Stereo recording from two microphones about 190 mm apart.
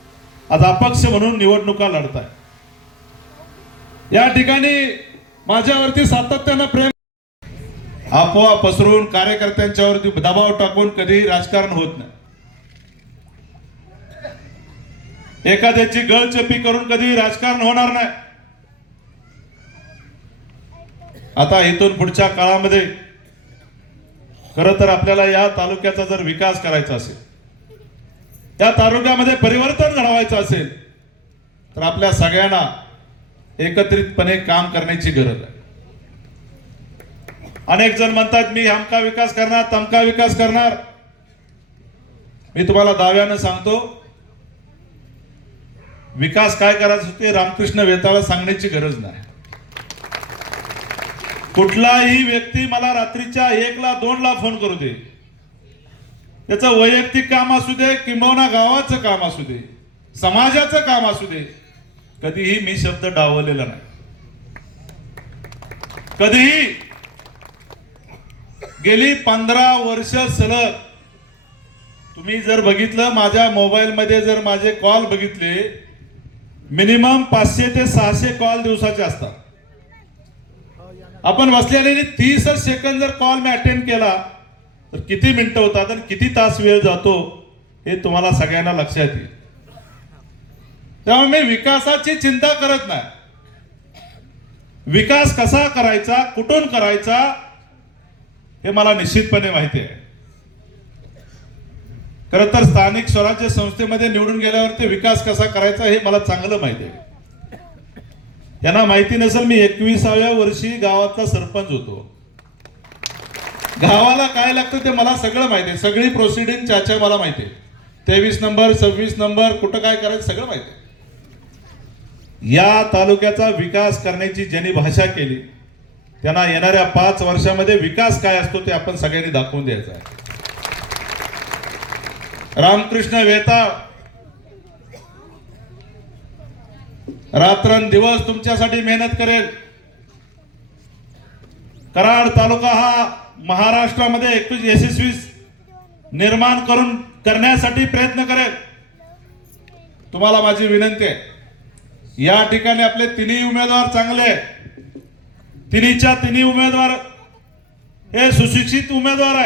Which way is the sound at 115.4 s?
45° left (ahead or behind).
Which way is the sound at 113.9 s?
45° left (ahead or behind).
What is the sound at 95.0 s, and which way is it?
A man's voice, 45° left (ahead or behind).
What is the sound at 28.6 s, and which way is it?
A man's voice, 45° left (ahead or behind).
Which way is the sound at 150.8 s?
45° left (ahead or behind).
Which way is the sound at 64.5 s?
60° right (ahead or behind).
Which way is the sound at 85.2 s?
45° left (ahead or behind).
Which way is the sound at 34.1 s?
45° left (ahead or behind).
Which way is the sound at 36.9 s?
60° right (ahead or behind).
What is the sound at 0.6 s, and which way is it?
Speech, 45° left (ahead or behind).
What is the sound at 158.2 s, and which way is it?
A man's voice, 45° left (ahead or behind).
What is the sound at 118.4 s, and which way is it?
Speech, 45° left (ahead or behind).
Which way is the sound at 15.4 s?
45° left (ahead or behind).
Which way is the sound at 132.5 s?
45° left (ahead or behind).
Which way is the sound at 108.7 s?
45° left (ahead or behind).